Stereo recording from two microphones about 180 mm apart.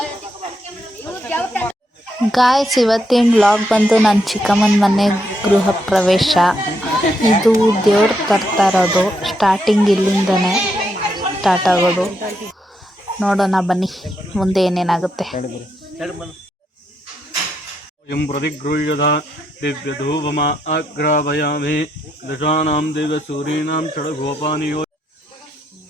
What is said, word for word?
Guys, ಇವತ್ತಿನ vlog ಬಂದು ನನ್ನ ಚಿಕ್ಕಮ್ಮನ ಮನೆ ಗೃಹ ಪ್ರವೇಶ. ಇದು ದೇವ್ರು ತರ್ತಾ ಇರೋದು. ಸ್ಟಾರ್ಟಿಂಗ್ ಇಲ್ಲಿಂದನೇ ಸ್ಟಾರ್ಟ್ ಆಗೋದು. ನೋಡೋಣ ಬನ್ನಿ ಮುಂದೆ ಏನೇನಾಗುತ್ತೆ. ಯಂ ಪ್ರತಿಗೃಹ್ಯದ ದಿವ್ಯ ಧೂಪಮ ಅಗ್ರಾಭಯಾಮಿ ದಶಾನಾಂ ದಿವ್ಯ ಸೂರ್ಯನಾಂ ಷಡ್ಗೋಪಾನಿಯೋ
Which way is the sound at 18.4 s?
60° left (ahead or behind).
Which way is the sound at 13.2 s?
Centre (ahead or behind).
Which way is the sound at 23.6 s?
60° left (ahead or behind).